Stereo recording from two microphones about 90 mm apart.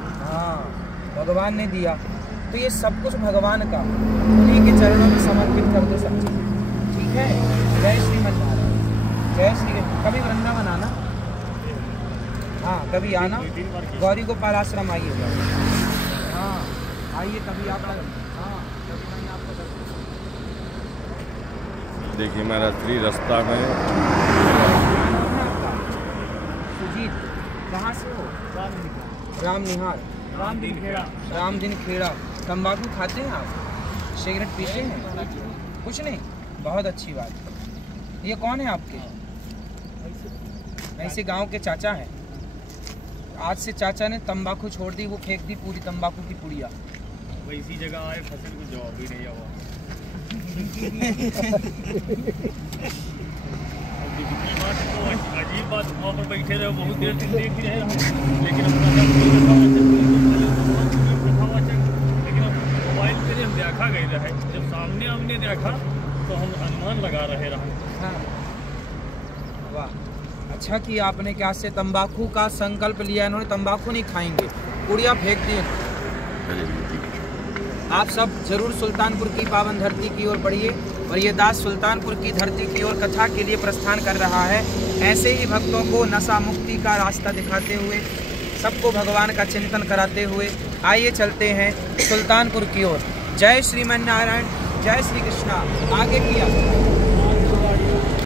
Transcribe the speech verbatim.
हाँ, भगवान ने दिया, तो ये सब कुछ भगवान का, उन्हीं के चरणों में समर्पित कर दो सब चीज़, ठीक है। जय श्रीमन नारायण, जय श्री। कभी वृंदावन आना, हाँ कभी आना, गौरी गोपाल आश्रम आइएगा, हाँ आइए कभी आप, हाँ कभी मैं आपको। देखिए महाराज श्री रास्ता में। सुजीत, कहाँ से हो? राम निहार, राम दिन खेड़ा, राम दिन खेड़ा। तम्बाकू खाते हैं आप? सिगरेट पीते हैं? कुछ नहीं, बहुत अच्छी बात। ये कौन है आपके? ऐसे गांव के चाचा हैं। आज से चाचा ने तंबाकू छोड़ दी, वो फेंक दी पूरी तंबाकू की पुड़िया। वो इसी जगह आए, फसल को जवाब ही नहीं हुआ। बात तो अजीब बात, वहाँ पर बैठे रहे बहुत देर तक देख ही रहे, लेकिन लेकिन मोबाइल पे हम देखा गई रहे, जब सामने हमने देखा तो हम अनुमान लगा रहे रहे। हाँ वाह, अच्छा कि आपने क्या से तंबाकू का संकल्प लिया, इन्होंने तंबाकू नहीं खाएंगे, पुड़िया फेंक दी। आप सब जरूर सुल्तानपुर की पावन धरती की ओर बढ़िए, और ये दास सुल्तानपुर की धरती की ओर कथा के लिए प्रस्थान कर रहा है। ऐसे ही भक्तों को नशा मुक्ति का रास्ता दिखाते हुए, सबको भगवान का चिंतन कराते हुए आइए चलते हैं सुल्तानपुर की ओर। जय श्रीमन नारायण, जय श्री कृष्णा। आगे किया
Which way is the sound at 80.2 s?
45° left (ahead or behind).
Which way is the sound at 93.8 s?
25° left (ahead or behind).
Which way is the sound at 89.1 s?
15° left (ahead or behind).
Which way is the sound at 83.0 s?
20° left (ahead or behind).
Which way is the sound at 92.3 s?
40° left (ahead or behind).